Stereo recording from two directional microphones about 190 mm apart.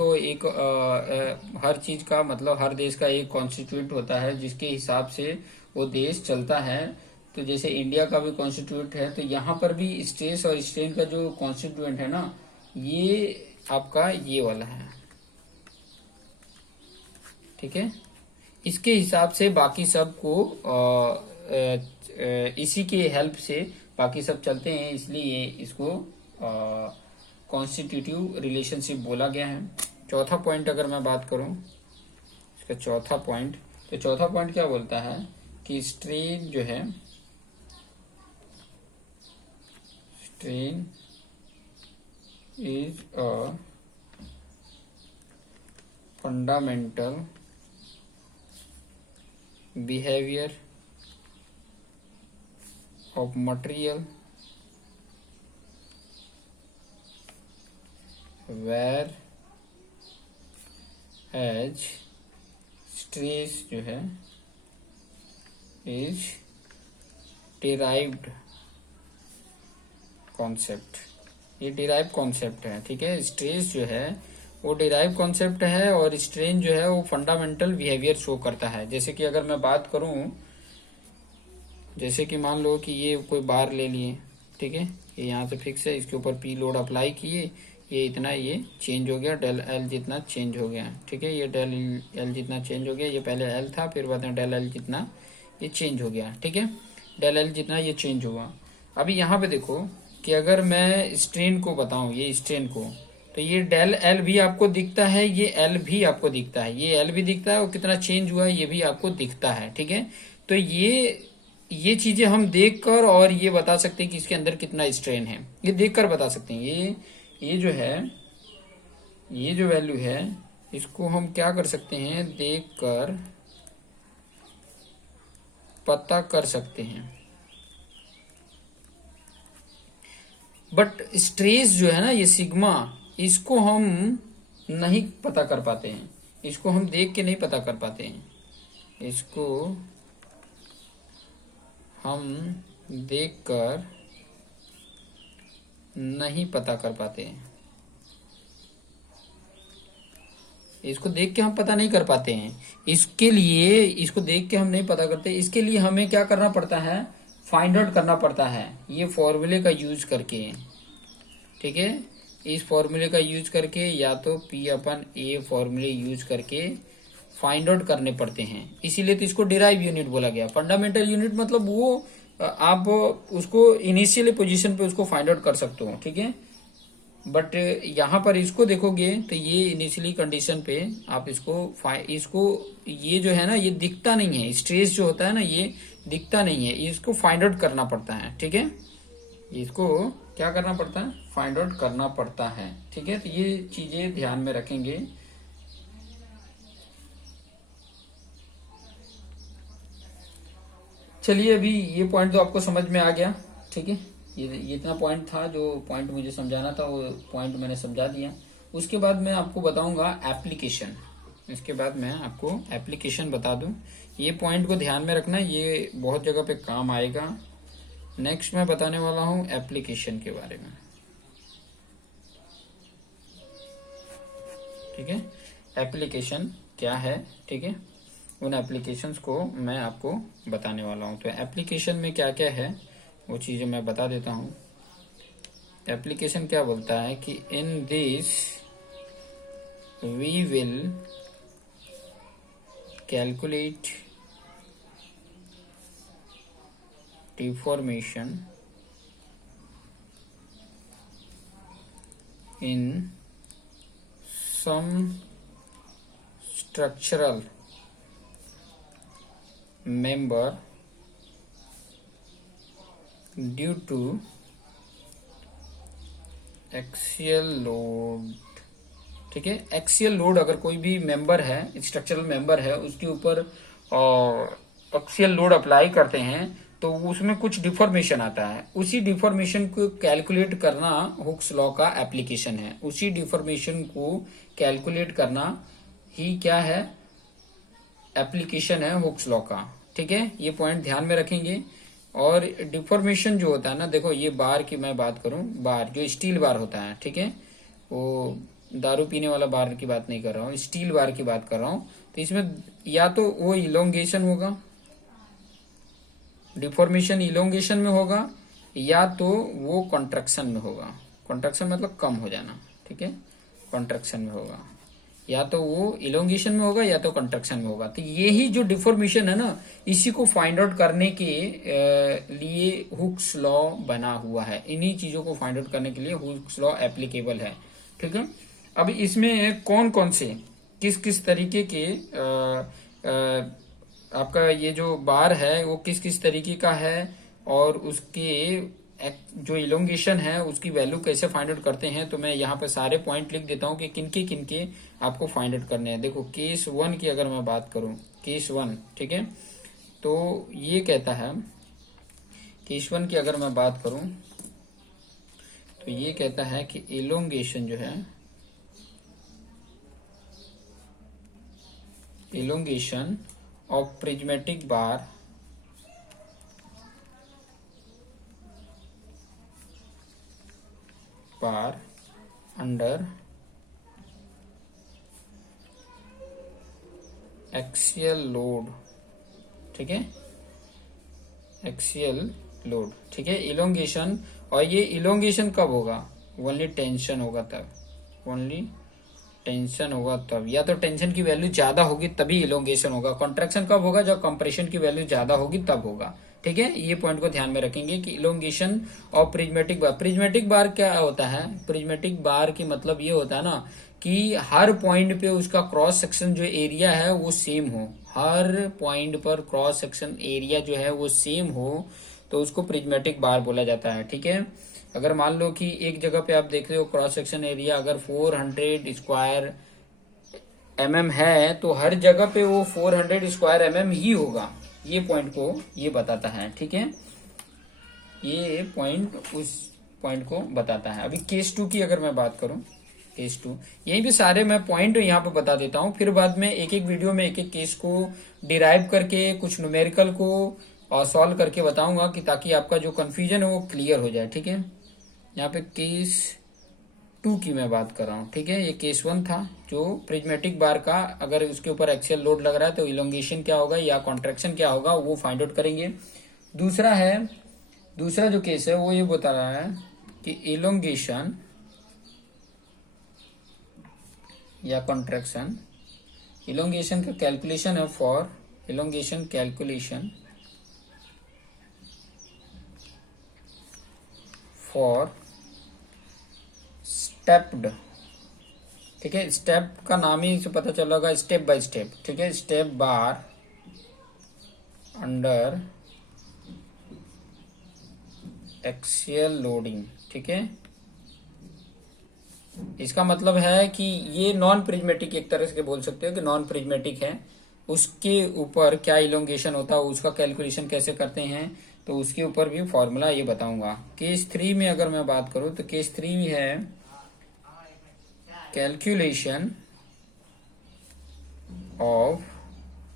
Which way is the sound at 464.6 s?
55° left (ahead or behind).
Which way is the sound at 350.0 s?
40° left (ahead or behind).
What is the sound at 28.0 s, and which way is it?
Speech, 50° left (ahead or behind).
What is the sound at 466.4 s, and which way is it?
Speech, 50° left (ahead or behind).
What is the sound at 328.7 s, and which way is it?
Speech, 50° left (ahead or behind).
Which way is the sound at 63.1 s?
50° left (ahead or behind).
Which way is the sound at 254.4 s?
45° left (ahead or behind).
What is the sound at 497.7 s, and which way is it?
Speech, 40° left (ahead or behind).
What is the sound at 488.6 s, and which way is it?
Speech, 50° left (ahead or behind).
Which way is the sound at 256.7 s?
45° left (ahead or behind).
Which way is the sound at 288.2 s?
50° left (ahead or behind).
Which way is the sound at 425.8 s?
50° left (ahead or behind).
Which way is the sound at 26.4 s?
50° left (ahead or behind).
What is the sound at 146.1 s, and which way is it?
Speech, 40° left (ahead or behind).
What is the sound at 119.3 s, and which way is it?
Speech, 50° left (ahead or behind).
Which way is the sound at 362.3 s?
50° left (ahead or behind).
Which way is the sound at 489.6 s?
45° left (ahead or behind).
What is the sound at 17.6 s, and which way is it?
Speech, 50° left (ahead or behind).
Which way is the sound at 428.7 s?
45° left (ahead or behind).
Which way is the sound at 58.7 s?
50° left (ahead or behind).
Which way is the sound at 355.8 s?
45° left (ahead or behind).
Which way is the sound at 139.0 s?
40° left (ahead or behind).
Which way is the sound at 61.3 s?
45° left (ahead or behind).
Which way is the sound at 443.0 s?
45° left (ahead or behind).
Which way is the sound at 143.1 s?
40° left (ahead or behind).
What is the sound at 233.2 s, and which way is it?
Speech, 50° left (ahead or behind).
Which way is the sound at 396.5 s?
45° left (ahead or behind).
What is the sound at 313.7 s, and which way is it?
Speech, 45° left (ahead or behind).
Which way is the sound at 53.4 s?
45° left (ahead or behind).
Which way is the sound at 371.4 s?
50° left (ahead or behind).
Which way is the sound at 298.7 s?
45° left (ahead or behind).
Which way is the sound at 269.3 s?
45° left (ahead or behind).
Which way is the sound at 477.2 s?
55° left (ahead or behind).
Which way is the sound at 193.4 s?
50° left (ahead or behind).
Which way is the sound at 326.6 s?
40° left (ahead or behind).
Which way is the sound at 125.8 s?
40° left (ahead or behind).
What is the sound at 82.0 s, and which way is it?
Speech, 45° left (ahead or behind).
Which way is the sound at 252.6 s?
50° left (ahead or behind).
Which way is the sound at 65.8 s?
50° left (ahead or behind).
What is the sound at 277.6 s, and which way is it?
Speech, 40° left (ahead or behind).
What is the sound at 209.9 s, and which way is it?
Speech, 50° left (ahead or behind).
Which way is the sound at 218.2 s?
50° left (ahead or behind).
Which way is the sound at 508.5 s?
50° left (ahead or behind).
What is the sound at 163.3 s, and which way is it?
Speech, 50° left (ahead or behind).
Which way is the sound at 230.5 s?
45° left (ahead or behind).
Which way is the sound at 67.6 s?
45° left (ahead or behind).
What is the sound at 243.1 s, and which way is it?
Speech, 45° left (ahead or behind).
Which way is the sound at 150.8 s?
40° left (ahead or behind).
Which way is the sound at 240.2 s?
50° left (ahead or behind).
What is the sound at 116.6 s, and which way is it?
Speech, 45° left (ahead or behind).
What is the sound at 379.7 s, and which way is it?
Speech, 45° left (ahead or behind).